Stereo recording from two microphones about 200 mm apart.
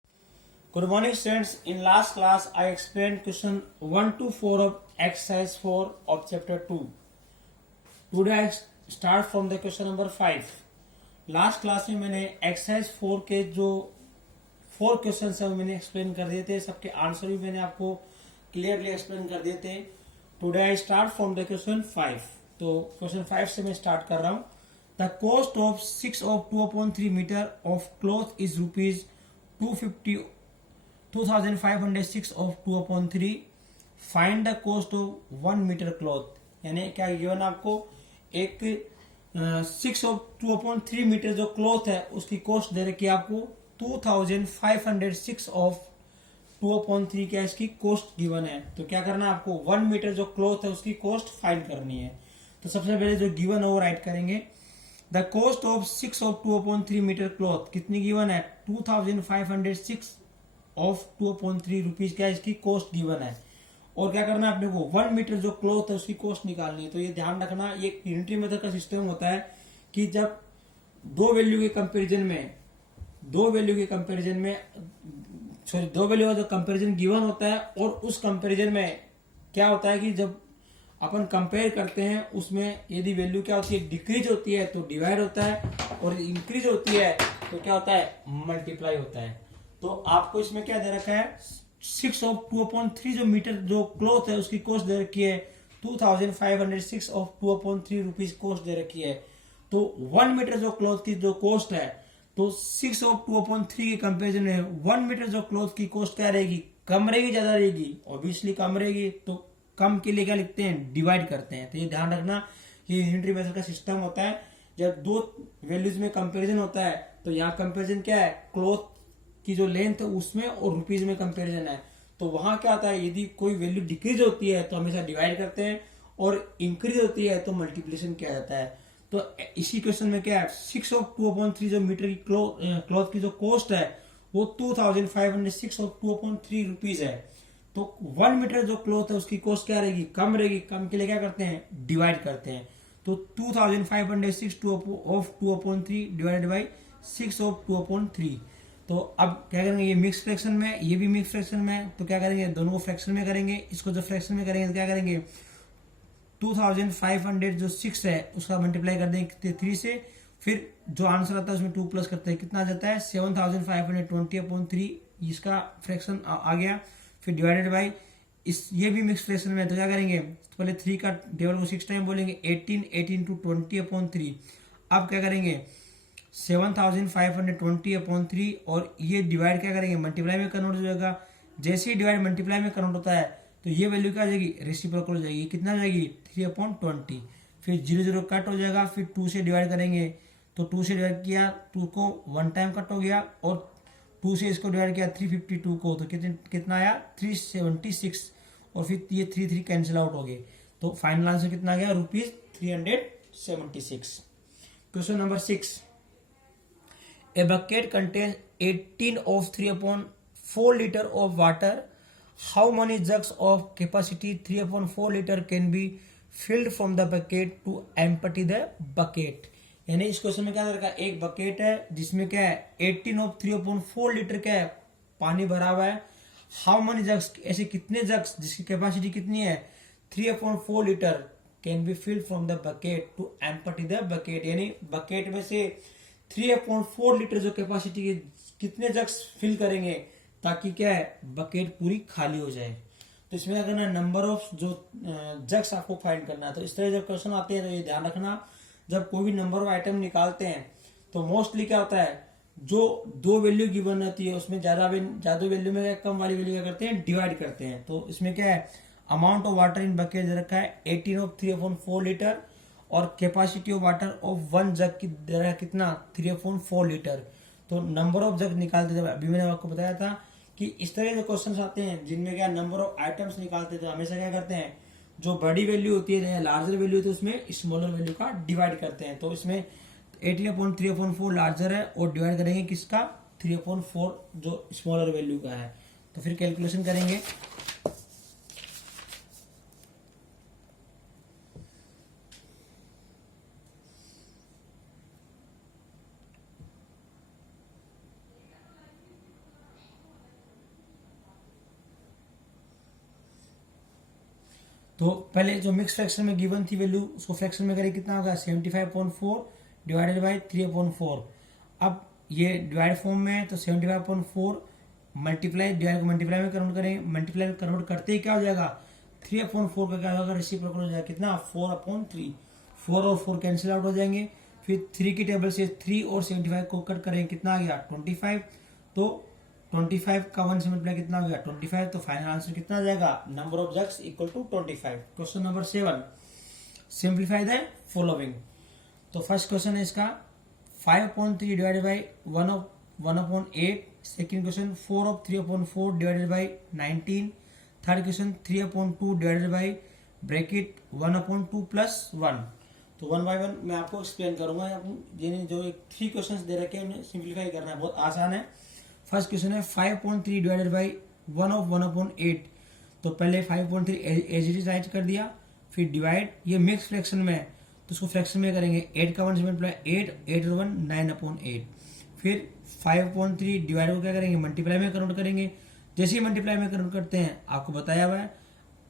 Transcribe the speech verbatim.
Good morning students. In last class I explained question one to four of exercise four of chapter two. Today I start from the question number five. Last class में मैंने exercise four के जो four questions है वो मैंने explain कर दिए थे, सबके आंसर भी मैंने आपको clearly explain कर दिए थे. Today I start from the question five. तो question five से मैं start कर रहा हूँ. The cost of six of two upon three meter of cloth is rupees two fifty. two thousand five hundred six of two upon three. Find the cost of one meter cloth. यानी क्या given आपको एक six of two upon three metre जो cloth है उसकी cost दे रखी है आपको two thousand five hundred six of two upon three क्या इसकी कॉस्ट गिवन है. तो क्या करना है आपको वन मीटर जो क्लॉथ है उसकी कॉस्ट फाइंड करनी है. तो सबसे पहले जो गिवन है वो राइट करेंगे. The cost of six of two upon three metre cloth कितनी गिवन है two thousand five hundred six of to upon three rupees क्या इसकी कॉस्ट गिवन है. और क्या करना है अपने को वन मीटर जो क्लॉथ है उसकी कॉस्ट निकालनी है. तो ये ध्यान रखना ये यूनिटरी मेथड का सिस्टम होता है कि जब दो वैल्यू के कंपैरिजन में दो वैल्यू के कंपैरिजन में सॉरी दो वैल्यू का जो कंपैरिजन गिवन होता है और उस कंपैरिजन में क्या होता है कि जब अपन कंपेयर करते हैं उसमें यदि वैल्यू क्या होती है डिक्रीज होती है तो डिवाइड होता है और इंक्रीज होती है तो क्या होता है मल्टीप्लाई होता है. तो आपको इसमें क्या दे रखा है six of two upon three जो मीटर जो क्लॉथ है उसकी कॉस्ट दे रखी है two thousand five hundred six of two upon three rupees cost दे रखी है. तो वन मीटर जो क्लॉथ की जो कॉस्ट है तो six of two upon three के कंपेरिजन में वन मीटर जो क्लॉथ की कॉस्ट क्या रहेगी कम रहेगी ज्यादा रहेगी ऑब्वियसली कम रहेगी. तो कम के लिए क्या लिखते हैं डिवाइड करते हैं. तो ये ध्यान रखना ये यूनिटरी मेथड का सिस्टम होता है. जब दो वैल्यूज में कंपेरिजन होता है तो यहाँ कंपेरिजन क्या है क्लॉथ की जो लेंथ है उसमें और रुपीज में कंपैरिजन है. तो वहां क्या होता है यदि कोई वैल्यू डिक्रीज होती है तो हमेशा डिवाइड करते हैं और इंक्रीज होती है तो मल्टीप्लिकेशन किया जाता है. तो इसी क्वेश्चन में क्या है six of two upon three जो मीटर की क्लॉथ की जो कॉस्ट है वो two thousand five hundred six of two upon three rupees है. तो वन मीटर जो क्लॉथ है उसकी कॉस्ट क्या रहेगी कम रहेगी. कम के लिए क्या करते हैं डिवाइड करते हैं. तो two thousand five hundred six of two upon three divided by six of two upon three. तो अब क्या करेंगे ये मिक्स फ्रैक्शन में ये भी मिक्स फ्रैक्शन में तो क्या करेंगे दोनों को फ्रैक्शन में करेंगे. इसको जो फ्रैक्शन में करेंगे तो क्या करेंगे टू थाउजेंड फाइव हंड्रेड जो सिक्स है उसका मल्टीप्लाई कर देंगे थ्री से फिर जो आंसर आता है उसमें टू प्लस करते हैं कितना आ जाता है seven thousand five hundred twenty upon three इसका फ्रैक्शन आ, आ गया. फिर डिवाइडेड बाई इस ये भी मिक्स फ्रैक्शन में तो क्या करेंगे तो पहले थ्री का टेबल को सिक्स टाइम बोलेंगे eighteen eighteen to twenty upon three. अब क्या करेंगे seven thousand five hundred twenty upon three और ये डिवाइड क्या करेंगे मल्टीप्लाई में कन्वर्ट हो जाएगा. जैसे ही डिवाइड मल्टीप्लाई में कन्वर्ट होता है तो ये वैल्यू क्या हो जाएगी रेसिप्रोकल हो जाएगी. कितना हो जाएगी थ्री अपॉन ट्वेंटी. फिर जीरो जीरो कट हो जाएगा. फिर टू से डिवाइड करेंगे तो टू से डिवाइड किया टू को वन टाइम कट हो गया और टू से इसको डिवाइड किया थ्री फिफ्टी टू को तो कितने कितना आया थ्री सेवेंटी सिक्स और फिर ये थ्री थ्री कैंसिल आउट हो गए. तो फाइनल आंसर कितना गया rupees three hundred seventy six. Question number six. A bucket contains eighteen of three upon four liter of water. How many jugs of capacity three upon four liter can be filled from the bucket to empty the bucket? यानी इस question में क्या रहेगा, एक bucket है जिसमें क्या है eighteen of three upon four litre क्या है पानी भरा हुआ है. हाउ मनी जग्स, ऐसे कितने जग्स जिसकी कैपेसिटी कितनी है three upon four litre can be filled from the bucket to empty the bucket. यानी बकेट में से थ्री अपॉन फोर लीटर जो कैपेसिटी के कितने जग्स फिल करेंगे ताकि क्या है बकेट पूरी खाली हो जाए. तो इसमें क्या करना, नंबर ऑफ जो जग्स आपको फाइंड करना है. तो इस तरह जब क्वेश्चन आते हैं तो ये ध्यान रखना, जब कोई भी नंबर ऑफ आइटम निकालते हैं तो मोस्टली क्या होता है, जो दो वैल्यू गिवन रहती है उसमें ज्यादा ज्यादा वैल्यू में कम वाली वैल्यू क्या करते हैं, डिवाइड करते हैं. तो इसमें क्या है, amount of water in bucket दे रखा है eighteen of three upon four litre और capacity of water of one जग की दे रहा है कितना थ्री अपॉन फोर लीटर. तो नंबर ऑफ जग निकालते जब अभी मैंने आपको बताया था कि इस तरह के क्वेश्चन आते हैं जिनमें क्या नंबर ऑफ आइटम्स निकालते हैं तो हमेशा क्या करते हैं, जो बड़ी वैल्यू होती है लार्जर वैल्यू होती है उसमें स्मॉलर वैल्यू का डिवाइड करते हैं. तो इसमें eighteen upon three upon four larger है और डिवाइड करेंगे किसका, थ्री अपॉन फोर जो स्मॉलर वैल्यू का है. तो फिर कैलकुलेशन करेंगे. तो पहले जो मिक्स फ्रैक्शन में गिवन थी वैल्यू उसको फ्रैक्शन में करें कितना होगा seventy five point four divided by three upon four. अब ये डिवाइड फॉर्म में है तो seventy five point four multiply divide को मल्टीप्लाई में कन्वर्ट करेंगे. मल्टीप्लाई में कन्वर्ट करते ही क्या हो जाएगा, थ्री अपॉन फोर का क्या होगा, रेसिप्रोकल हो जाएगा कितना फोर अपॉन थ्री. फोर और फोर कैंसिल आउट हो जाएंगे. फिर थ्री की टेबल से थ्री और सेवेंटी फाइव को कट करेंगे कितना आ गया ट्वेंटी फाइव. तो ट्वेंटी फाइव का वन से मल्टीप्लाई कितना हो गया ट्वेंटी फाइव. तो फाइनल आंसर कितना आ जाएगा, number of jugs equal to twenty five. Question number seven, simplify the following. तो फर्स्ट क्वेश्चन है इसका five upon three divided by one of one upon eight. Second question four of three upon four divided by nineteen. Third question three upon two divided by bracket one upon two plus one. तो one by one मैं आपको explain करूंगा. जिन्हें जो three question दे रखे हैं उन्हें simplify करना है, बहुत आसान है. फर्स्ट क्वेश्चन है five point three divided by one of one upon eight. तो पहले five point three as it is right कर दिया, फिर डिवाइड, ये मिक्स फ्रैक्शन में है तो उसको फ्रैक्शन में करेंगे. एट का वन से मल्टीप्लाई एट, एट और वन नाइन अपॉन एट. फिर फाइव पॉइंट थ्री डिवाइड को क्या करेंगे मल्टीप्लाई में कन्वर्ट करेंगे. जैसे ही मल्टीप्लाई में कन्वर्ट करते हैं आपको बताया हुआ है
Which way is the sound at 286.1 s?
50° right (ahead or behind).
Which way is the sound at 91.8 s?
50° right (ahead or behind).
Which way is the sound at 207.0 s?
45° right (ahead or behind).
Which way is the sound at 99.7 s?
45° right (ahead or behind).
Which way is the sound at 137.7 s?
45° right (ahead or behind).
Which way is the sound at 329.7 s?
50° right (ahead or behind).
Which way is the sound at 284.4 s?
40° right (ahead or behind).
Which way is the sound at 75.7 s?
40° right (ahead or behind).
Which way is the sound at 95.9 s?
50° right (ahead or behind).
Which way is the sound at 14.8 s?
40° right (ahead or behind).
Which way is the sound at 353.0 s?
40° right (ahead or behind).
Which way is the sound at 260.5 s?
50° right (ahead or behind).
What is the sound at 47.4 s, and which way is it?
Speech, 40° right (ahead or behind).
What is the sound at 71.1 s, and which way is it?
Speech, 40° right (ahead or behind).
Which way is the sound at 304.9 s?
45° right (ahead or behind).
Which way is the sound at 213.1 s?
45° right (ahead or behind).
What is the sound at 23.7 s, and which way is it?
Speech, 40° right (ahead or behind).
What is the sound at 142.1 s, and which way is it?
Speech, 50° right (ahead or behind).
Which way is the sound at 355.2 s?
35° right (ahead or behind).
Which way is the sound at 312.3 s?
50° right (ahead or behind).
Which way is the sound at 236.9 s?
45° right (ahead or behind).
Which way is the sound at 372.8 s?
45° right (ahead or behind).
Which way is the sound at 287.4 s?
35° right (ahead or behind).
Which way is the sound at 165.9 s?
55° right (ahead or behind).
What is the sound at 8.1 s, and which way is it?
Speech, 45° right (ahead or behind).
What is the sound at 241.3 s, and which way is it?
A man's voice, 50° right (ahead or behind).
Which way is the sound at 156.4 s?
50° right (ahead or behind).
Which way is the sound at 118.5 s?
45° right (ahead or behind).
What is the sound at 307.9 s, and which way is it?
Speech, 45° right (ahead or behind).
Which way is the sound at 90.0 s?
30° right (ahead or behind).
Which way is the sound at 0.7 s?
40° right (ahead or behind).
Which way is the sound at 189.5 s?
50° right (ahead or behind).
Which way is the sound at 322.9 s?
50° right (ahead or behind).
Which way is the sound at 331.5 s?
50° right (ahead or behind).